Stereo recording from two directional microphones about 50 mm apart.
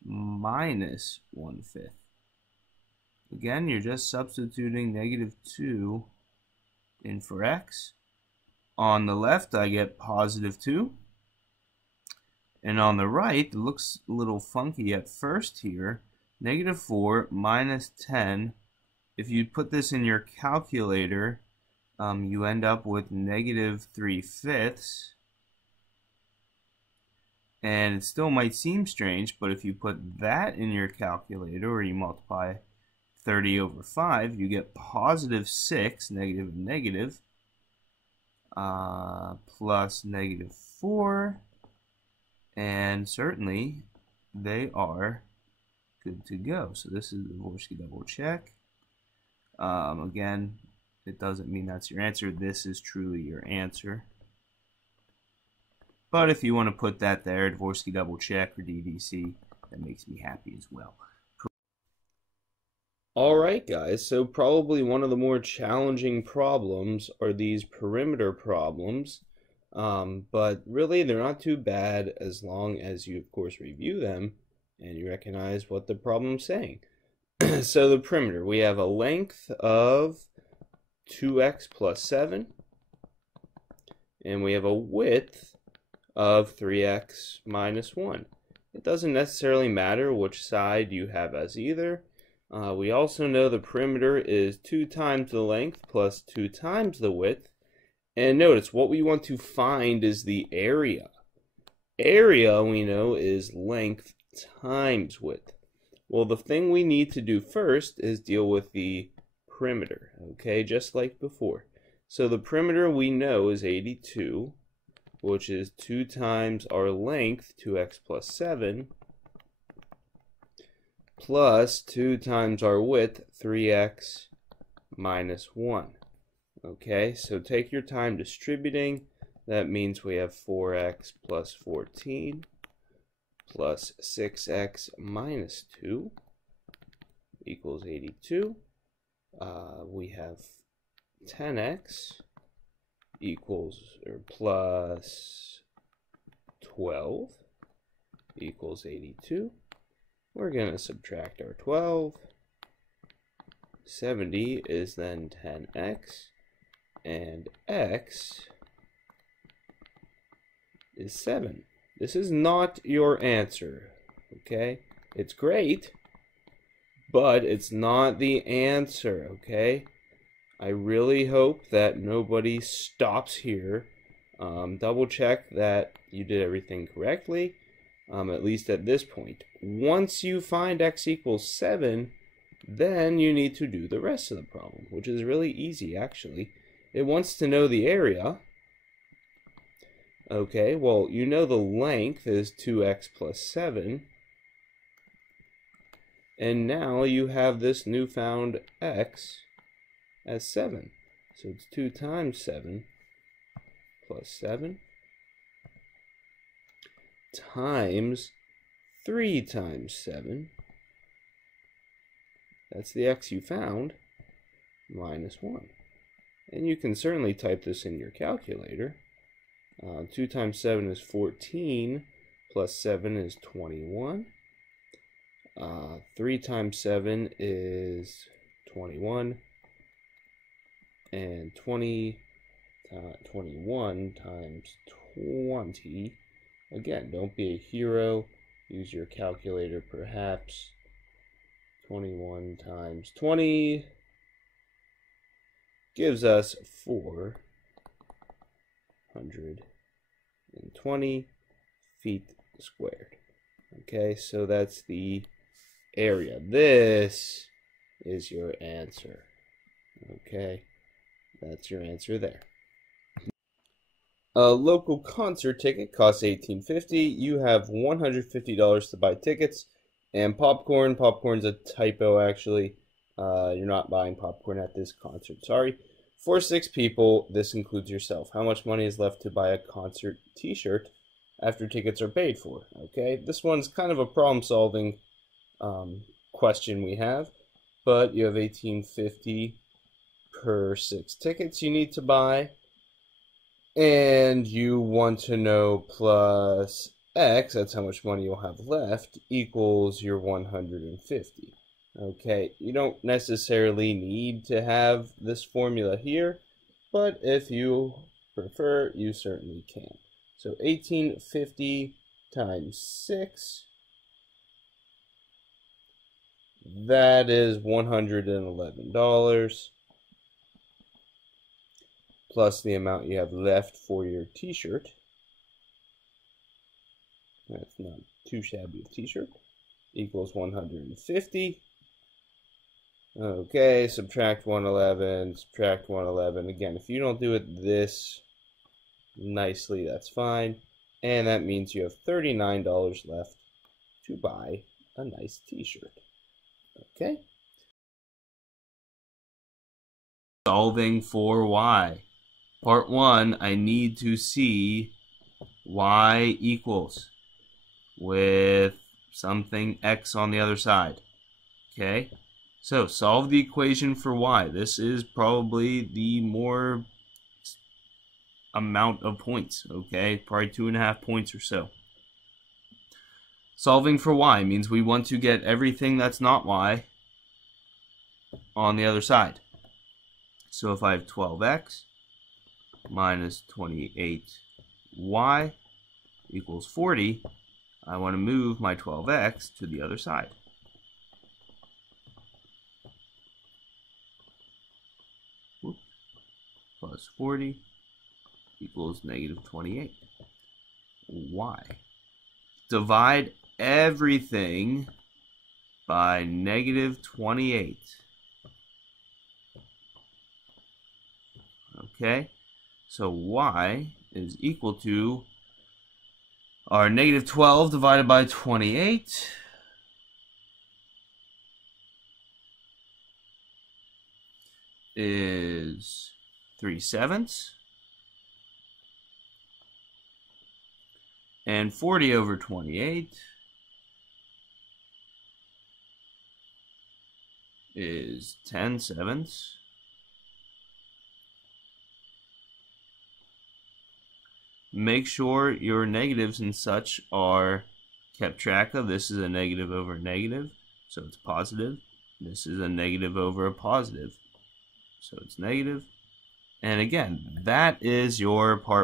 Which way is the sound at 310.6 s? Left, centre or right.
Right.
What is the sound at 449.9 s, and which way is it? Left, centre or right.
Speech, right.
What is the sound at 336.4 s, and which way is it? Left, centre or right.
Speech, right.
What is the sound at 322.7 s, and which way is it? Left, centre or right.
Speech, right.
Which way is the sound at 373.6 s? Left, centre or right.
Right.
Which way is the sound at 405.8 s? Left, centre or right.
Right.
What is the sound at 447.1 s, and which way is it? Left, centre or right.
Speech, right.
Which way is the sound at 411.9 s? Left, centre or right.
Right.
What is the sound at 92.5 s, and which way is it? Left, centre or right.
Speech, right.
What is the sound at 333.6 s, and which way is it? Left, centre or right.
Speech, right.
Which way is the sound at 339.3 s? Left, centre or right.
Right.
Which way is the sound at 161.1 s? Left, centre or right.
Right.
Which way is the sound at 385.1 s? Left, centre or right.
Right.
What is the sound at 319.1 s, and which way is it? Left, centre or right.
Speech, right.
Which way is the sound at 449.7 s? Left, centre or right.
Right.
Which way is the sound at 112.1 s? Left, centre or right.
Right.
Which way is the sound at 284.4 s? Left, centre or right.
Right.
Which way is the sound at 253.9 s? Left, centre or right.
Right.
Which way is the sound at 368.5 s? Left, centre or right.
Right.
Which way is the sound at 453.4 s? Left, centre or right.
Right.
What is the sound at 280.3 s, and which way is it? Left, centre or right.
Speech, right.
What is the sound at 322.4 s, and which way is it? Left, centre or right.
Speech, right.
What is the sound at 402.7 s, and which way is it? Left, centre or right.
Speech, right.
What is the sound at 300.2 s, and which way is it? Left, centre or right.
Speech, right.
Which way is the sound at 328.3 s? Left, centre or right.
Right.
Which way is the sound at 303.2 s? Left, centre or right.
Right.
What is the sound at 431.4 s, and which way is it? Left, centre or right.
Speech, right.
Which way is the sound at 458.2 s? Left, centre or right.
Right.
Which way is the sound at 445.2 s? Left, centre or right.
Right.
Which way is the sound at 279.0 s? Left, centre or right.
Right.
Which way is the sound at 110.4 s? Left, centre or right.
Right.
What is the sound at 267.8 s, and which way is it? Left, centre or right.
Speech, right.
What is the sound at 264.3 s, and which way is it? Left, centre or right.
Speech, centre.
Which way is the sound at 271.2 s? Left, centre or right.
Right.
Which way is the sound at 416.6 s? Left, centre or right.
Right.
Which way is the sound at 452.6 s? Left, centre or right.
Right.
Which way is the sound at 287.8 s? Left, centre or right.
Right.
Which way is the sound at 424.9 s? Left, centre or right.
Right.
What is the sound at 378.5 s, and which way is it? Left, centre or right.
Speech, right.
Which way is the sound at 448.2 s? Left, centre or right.
Right.